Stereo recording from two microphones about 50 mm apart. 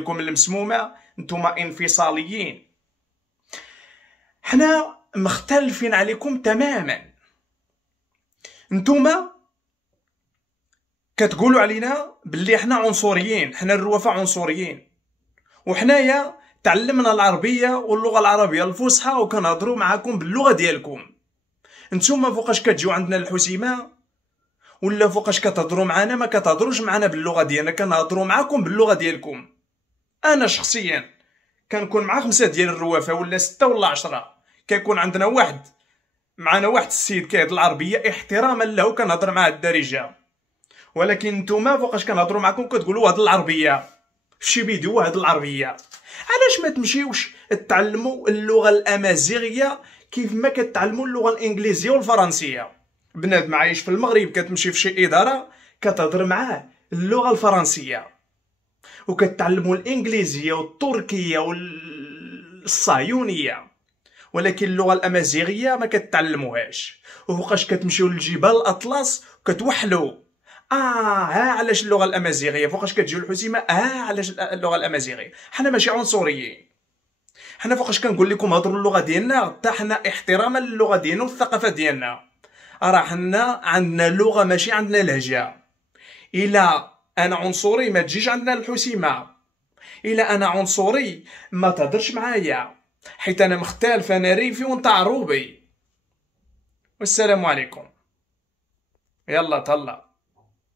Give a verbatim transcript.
لكم المسمومه نتوما انفصاليين. حنا مختلفين عليكم تماما. نتوما كتقولوا علينا باللي حنا عنصريين، حنا الروافع عنصريين، وحنايا تعلمنا العربيه واللغه العربيه الفصحى وكنهضروا معاكم باللغه ديالكم. نتوما فوقاش كتجيو عندنا الحسيمه ولا فوقاش كتهضروا معنا ما كتهضروش معنا باللغه ديالنا، كنهضروا معاكم باللغه ديالكم. انا شخصيا كنكون مع خمسه ديال الروافه ولا سته ولا عشرة، كيكون عندنا واحد معنا واحد السيد كيهضر العربيه احتراما له كنهضر معاه الدارجه، ولكن نتوما فوقاش كنهضروا معكم كتقولوا هاد العربيه في شي فيديو هاد العربيه. علاش ما تمشيوش تعلموا اللغه الامازيغيه كيف ما كتعلموا اللغه الانجليزيه والفرنسيه؟ بنادم عايش في المغرب كتمشي في شي اداره كتهضر معاه اللغه الفرنسيه، وكتعلموا الانجليزيه والتركيه والصهيونيه، ولكن اللغه الامازيغيه ما كتعلموهاش. وفوقاش كتمشيو للجبال الاطلس كتوحلوا اه ها علاش اللغه الامازيغيه، فوقاش كتجيو الحسيمه اه علاش اللغه الامازيغيه. حنا ماشي عنصريين، حنا فوقاش كنقول لكم هضروا اللغه ديالنا حتى حنا احتراما للغه ديالنا والثقافه ديالنا. راه حنا عندنا لغه ماشي عندنا لهجه. الا انا عنصري ما تجيش عندنا الحسيمه، الا انا عنصري ما تهضرش معايا، حيت انا مختلف، انا ريفي وانت عروبي. والسلام عليكم. يلا تهلا.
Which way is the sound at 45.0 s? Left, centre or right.
Centre.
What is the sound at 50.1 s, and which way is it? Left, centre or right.
Speech, right.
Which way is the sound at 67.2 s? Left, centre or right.
Right.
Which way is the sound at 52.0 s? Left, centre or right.
Centre.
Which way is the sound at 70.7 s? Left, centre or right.
Right.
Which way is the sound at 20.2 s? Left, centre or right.
Centre.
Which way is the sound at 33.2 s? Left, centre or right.
Right.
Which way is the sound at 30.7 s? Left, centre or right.
Centre.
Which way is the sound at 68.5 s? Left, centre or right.
Centre.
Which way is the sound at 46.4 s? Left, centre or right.
Right.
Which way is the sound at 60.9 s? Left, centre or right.
Centre.